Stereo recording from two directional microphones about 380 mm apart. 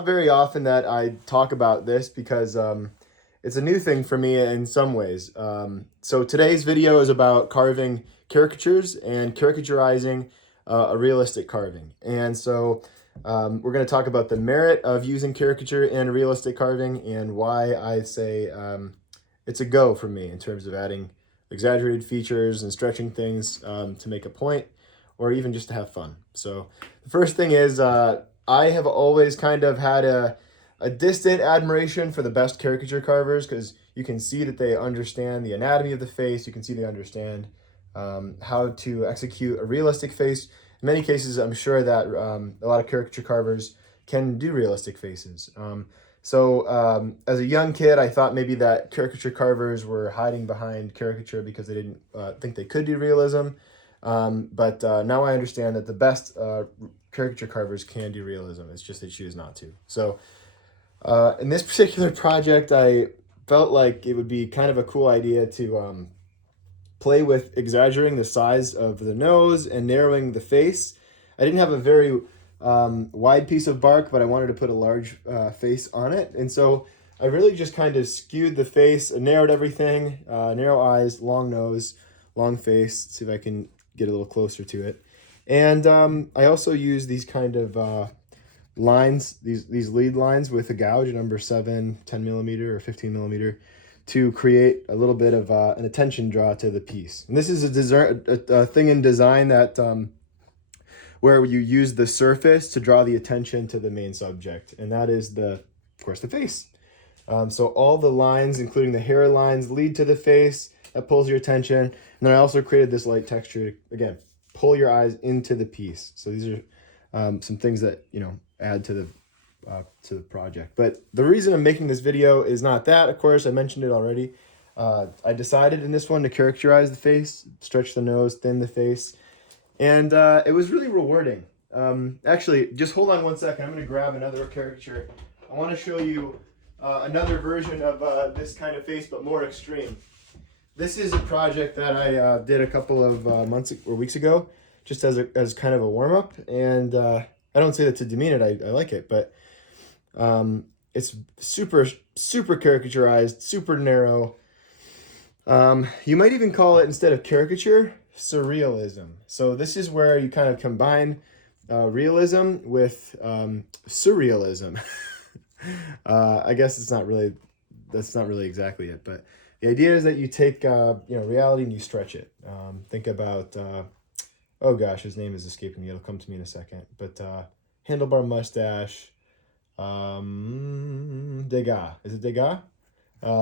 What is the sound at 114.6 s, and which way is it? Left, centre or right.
Speech, left.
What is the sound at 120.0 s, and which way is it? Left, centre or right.
Speech, left.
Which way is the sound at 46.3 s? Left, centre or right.
Centre.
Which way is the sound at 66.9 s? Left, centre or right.
Centre.